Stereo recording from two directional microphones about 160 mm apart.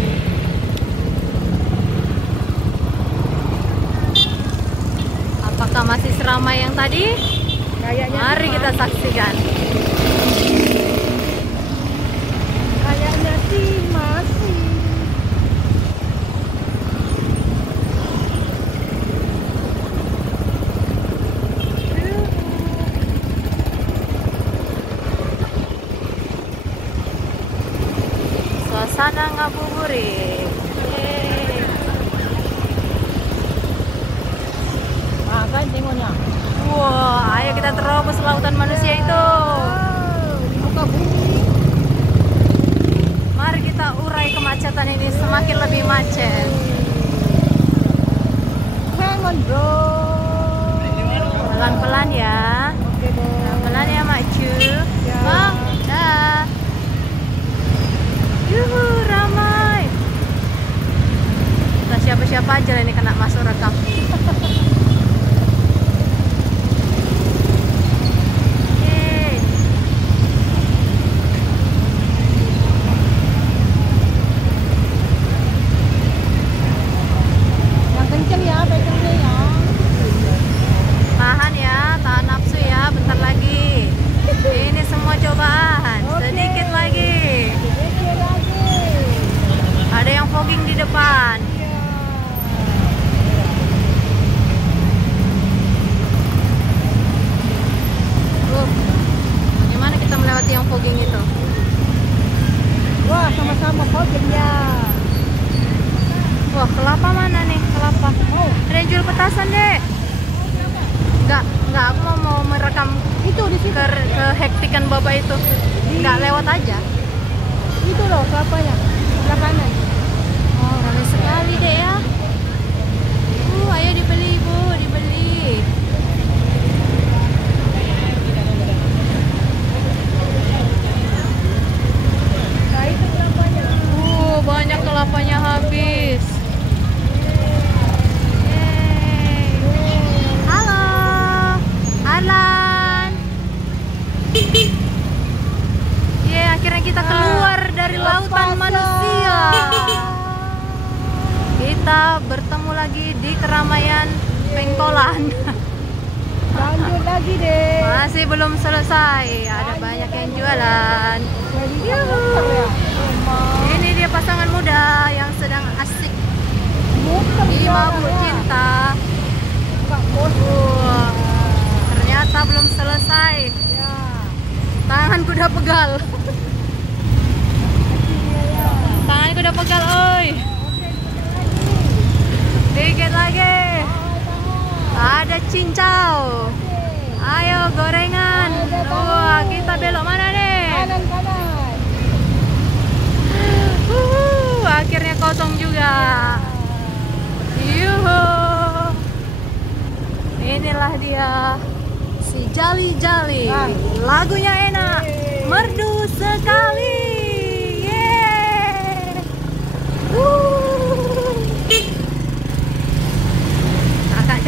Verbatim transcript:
Apakah masih seramai yang tadi? Kayaknya mari kita saksikan. Kayaknya sih masih. Suasana ngabuburit. Yeay. Makan tengoknya. Wah, ayo kita terobos lautan manusia itu. Di muka bumi. Mari kita urai kemacetan ini semakin lebih macet. Hang on bro. Pelan-pelan ya. Oke bro. Pelan ya maju. Ya. Bang, dah. Yuhu, ramai. Kita siapa-siapa aja ini kena masuk rekam. Di depan. Uh, bagaimana kita melewati yang fogging itu? Wah, sama-sama fogging ya. Wah, kelapa mana nih? Kelapa. Oh. Ada yang jual petasan deh. Enggak, enggak. Aku mau, mau merekam itu di situ. Ke, ke hektikan bapak itu. Enggak lewat aja. Itu loh kelapanya. Sebelah kanan. Oh, ramai sekali deh ya. Uh, ayo dibeli ibu, dibeli. Nah, itu kelapanya. Uh, banyak kelapanya habis. Yeay. Halo, Alan. Yeay, akhirnya kita keluar dari lautan manusia. Kita bertemu lagi di keramaian Pengkolan. Lanjut lagi deh. Masih belum selesai. Ada banyak yang jualan. Ini dia pasangan muda yang sedang asik di mabuk cinta. Uh, ternyata belum selesai. Tanganku udah pegal. Tanganku udah pegal, oi. Dikit lagi. Ada cincau. Ayo gorengan. Wah, kita belok mana nih? Kanan, kanan. Uh, akhirnya kosong juga. Yuhu. Inilah dia si Jali Jali. Lagunya enak. Merdu sekali. Yeay. Uh.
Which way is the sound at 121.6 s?
25° left (ahead or behind).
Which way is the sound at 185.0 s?
15° left (ahead or behind).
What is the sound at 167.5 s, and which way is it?
Vehicle, 20° left (ahead or behind).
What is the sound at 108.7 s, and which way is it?
Vehicle, 10° left (ahead or behind).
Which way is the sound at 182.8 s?
10° left (ahead or behind).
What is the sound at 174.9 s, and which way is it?
Speech, 15° left (ahead or behind).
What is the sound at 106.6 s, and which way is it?
Vehicle, 15° left (ahead or behind).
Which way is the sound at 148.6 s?
10° left (ahead or behind).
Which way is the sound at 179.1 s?
35° left (ahead or behind).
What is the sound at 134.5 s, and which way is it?
Vehicle, centre (ahead or behind).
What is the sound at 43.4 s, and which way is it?
Speech, 10° left (ahead or behind).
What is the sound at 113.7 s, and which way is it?
Speech, 15° left (ahead or behind).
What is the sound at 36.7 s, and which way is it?
Speech, 15° left (ahead or behind).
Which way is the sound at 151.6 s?
10° left (ahead or behind).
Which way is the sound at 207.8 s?
15° left (ahead or behind).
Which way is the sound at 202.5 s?
25° left (ahead or behind).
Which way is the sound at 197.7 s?
10° left (ahead or behind).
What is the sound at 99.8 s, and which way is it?
Vehicle, 20° left (ahead or behind).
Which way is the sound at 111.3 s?
15° left (ahead or behind).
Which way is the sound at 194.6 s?
Centre (ahead or behind).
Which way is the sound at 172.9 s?
10° left (ahead or behind).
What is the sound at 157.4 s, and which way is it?
Speech, 15° left (ahead or behind).